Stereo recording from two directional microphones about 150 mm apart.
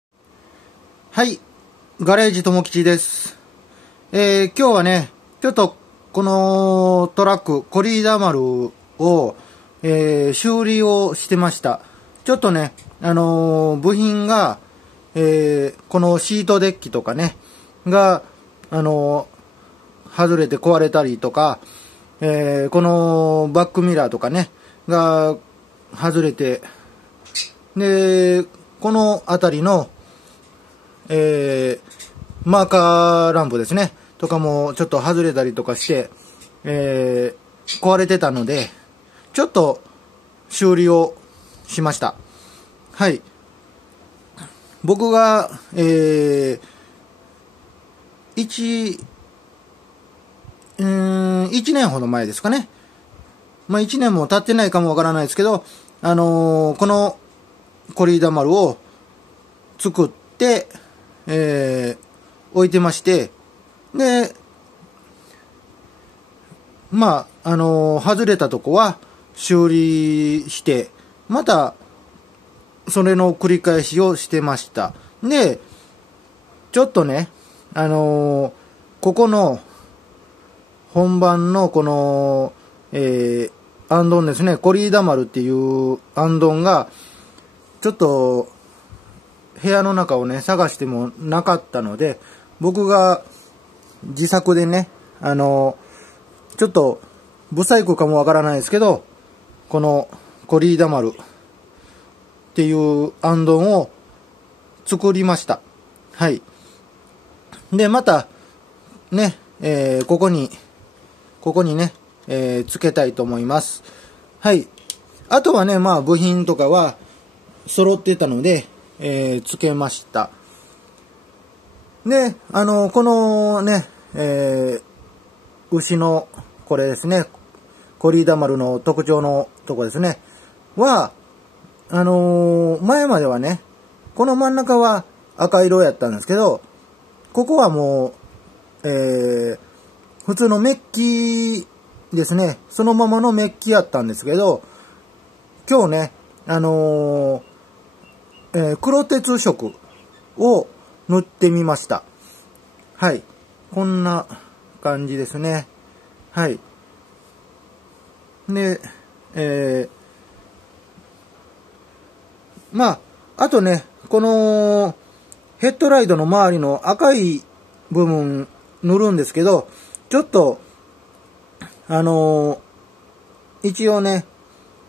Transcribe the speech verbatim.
はい、ガレージともきちです。えー、今日はね、ちょっとこのトラック、コリーダ丸を、えー、修理をしてました。ちょっとね、あのー、部品が、えー、このシートデッキとかね、が、あのー、外れて壊れたりとか、えー、このバックミラーとかね、が外れて、で、この辺りの、えー、マーカーランプですね、とかもちょっと外れたりとかして、えー、壊れてたので、ちょっと修理をしました。はい。僕が、えー、一、うーん、一年ほど前ですかね。まあ一年も経ってないかもわからないですけど、あのー、このコリーダ丸を作って、えー、置いてまして、で、まあ、あのー、外れたとこは修理して、また、それの繰り返しをしてました。で、ちょっとね、あのー、ここの、本番のこの、えー、アンドンですね、コリーダ丸っていうアンドンが、ちょっと、部屋の中をね、探してもなかったので、僕が自作でね、あの、ちょっと、ブサイクかもわからないですけど、このコリーダ丸っていうアンドンを作りました。はい。で、また、ね、えー、ここに、ここにね、えー、つけたいと思います。はい。あとはね、まあ、部品とかは揃ってたので、えー、つけました。で、あの、このね、えー、牛の、これですね、コリーダ丸の特徴のとこですね、は、あのー、前まではね、この真ん中は赤色やったんですけど、ここはもう、えー、普通のメッキですね、そのままのメッキやったんですけど、今日ね、あのー、えー、黒鉄色を塗ってみました。はい。こんな感じですね。はい。で、えー、まあ、あとね、このヘッドライトの周りの赤い部分塗るんですけど、ちょっと、あのー、一応ね、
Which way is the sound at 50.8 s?
Centre (ahead or behind).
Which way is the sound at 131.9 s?
15° right (ahead or behind).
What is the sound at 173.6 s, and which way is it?
Speech, 15° right (ahead or behind).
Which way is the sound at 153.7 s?
15° right (ahead or behind).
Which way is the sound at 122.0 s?
20° right (ahead or behind).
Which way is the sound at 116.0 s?
30° right (ahead or behind).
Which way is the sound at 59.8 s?
Centre (ahead or behind).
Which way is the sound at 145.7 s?
20° right (ahead or behind).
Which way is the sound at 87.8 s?
20° right (ahead or behind).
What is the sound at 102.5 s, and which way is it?
Speech, centre (ahead or behind).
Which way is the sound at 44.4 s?
Centre (ahead or behind).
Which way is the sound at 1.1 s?
10° left (ahead or behind).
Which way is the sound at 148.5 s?
20° right (ahead or behind).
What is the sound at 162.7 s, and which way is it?
A woman's voice, 10° right (ahead or behind).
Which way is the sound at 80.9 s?
5° right (ahead or behind).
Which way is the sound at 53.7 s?
Centre (ahead or behind).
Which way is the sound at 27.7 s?
10° right (ahead or behind).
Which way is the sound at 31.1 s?
Centre (ahead or behind).